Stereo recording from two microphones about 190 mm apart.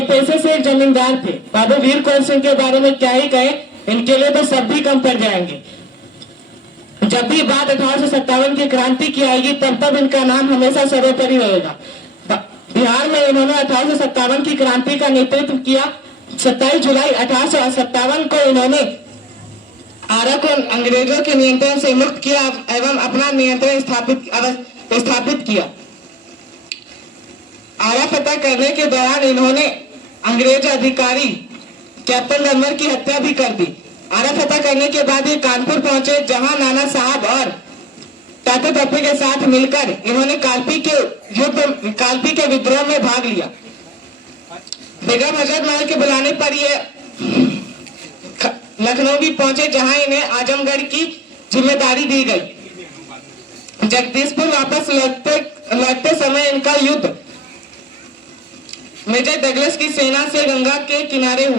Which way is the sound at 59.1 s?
65° left (ahead or behind).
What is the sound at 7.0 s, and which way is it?
A man's voice, 60° left (ahead or behind).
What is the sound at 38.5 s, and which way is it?
A woman's voice, 65° left (ahead or behind).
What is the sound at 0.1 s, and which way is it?
Speech, 45° left (ahead or behind).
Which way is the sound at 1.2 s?
65° left (ahead or behind).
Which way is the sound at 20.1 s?
60° left (ahead or behind).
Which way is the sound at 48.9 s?
65° left (ahead or behind).